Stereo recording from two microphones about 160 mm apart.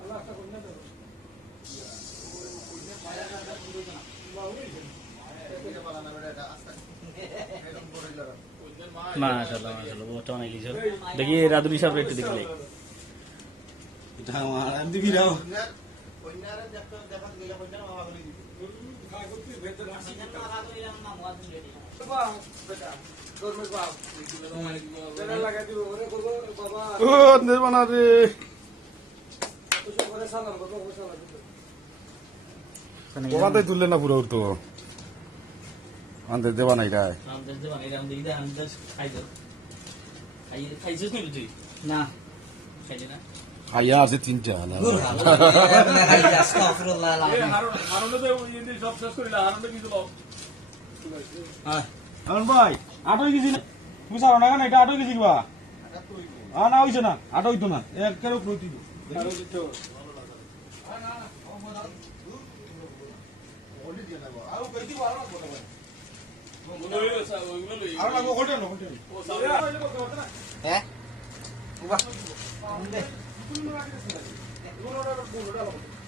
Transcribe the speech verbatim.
মাশাআল্লাহ মাশাআল্লাহ বহুত অনেক কিছু দেখি রাদুল সাহেব একটু দেখলে এটা আমার দিবি রাও কন্যারে দেখতে দেখা গেল কন্যা বাবা বলি কাজ করতে ভেতর আসি না রাদুল ইলাম না মুয়াজ রেডি বাবা বেটা তোর মে বাপ তেল লাগা দিব ওরে করব বাবা ও নে বানা রে তো করে সালাম করব ও সালাম বাবা তাই তুললে না পুরো তো আন্দাজ দেবা নাই রে আন্দাজ দেবা নাই রে আমি দেখি আন্দাজ খাই দাও খাই খাইছিস না তুই না খাইলি না খাইয়া আছে তিনটা না খাই আস্তাগফিরুল্লাহ আলাইহি হারুন হারুন তো ইন্দি সব শেষ করিলা হারুন কি দিল হ্যাঁ হারুন ভাই আটই গেছি না বুঝাও না না এটা আটই গেছি বা আটা তো হইবো আ না হইছে না আটা হইতো না এক কেন প্রতি দিও আরো দিতে ভালো লাগে না না ও বড় ওলি দিয়ে নাও আর কই দিব আর বড় ভাই আর লাগো হোটেল হোটেল ও সামনে হ্যাঁ বাহ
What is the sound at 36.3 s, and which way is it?
Speech, 20° right (ahead or behind).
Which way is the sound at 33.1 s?
15° right (ahead or behind).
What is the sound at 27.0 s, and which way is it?
A man's voice, centre (ahead or behind).